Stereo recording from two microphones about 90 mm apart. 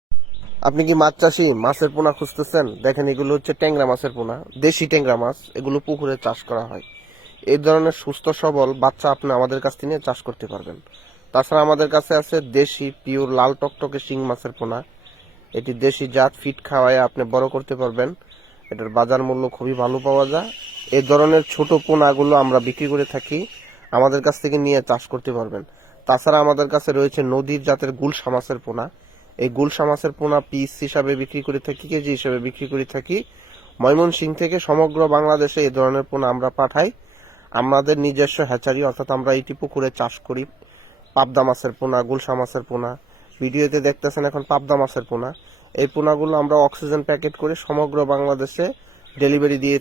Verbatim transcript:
আপনি কি মাছ চাষি, মাছের পোনা খুঁজতেছেন? দেখেন এগুলো হচ্ছে ট্যাংরা মাছের পোনা, দেশি ট্যাংরা মাছ। এগুলো পুকুরে চাষ করা হয়। এই ধরনের সুস্থ সবল বাচ্চা আপনি আমাদের কাছ থেকে চাষ করতে পারবেন। তাছাড়া আমাদের কাছে আছে দেশি পিওর লাল টকটকে শিং মাছের পোনা। এটি দেশি জাত, ফিট খাওয়ায় আপনি বড় করতে পারবেন। এটার বাজার মূল্য খুবই ভালো পাওয়া যায়। এই ধরনের ছোট পোনাগুলো আমরা বিক্রি করে থাকি, আমাদের কাছ থেকে নিয়ে চাষ করতে পারবেন। তাছাড়া আমাদের কাছে রয়েছে নদীর জাতের গুলশা মাছের পোনা। এই গুলশা মাছের পোনা পিস হিসাবে বিক্রি করে থাকি, কেজি হিসাবে বিক্রি করে থাকি। ময়মনসিংহ থেকে সমগ্র বাংলাদেশে এই ধরনের পোনা আমরা পাঠাই। আমাদের নিজস্ব হ্যাচারি, অর্থাৎ আমরা এটি পুকুরে চাষ করি। পাবদা মাছের পোনা, গুলশা মাছের পোনা, ভিডিওতে দেখতেছেন এখন পাবদা মাছের পোনা। এই পোনাগুলো আমরা অক্সিজেন প্যাকেট করে সমগ্র বাংলাদেশে ডেলিভারি দিয়ে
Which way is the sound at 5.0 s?
25° right (ahead or behind).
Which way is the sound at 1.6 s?
35° right (ahead or behind).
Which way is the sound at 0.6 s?
55° right (ahead or behind).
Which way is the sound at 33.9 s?
25° right (ahead or behind).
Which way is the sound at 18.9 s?
30° right (ahead or behind).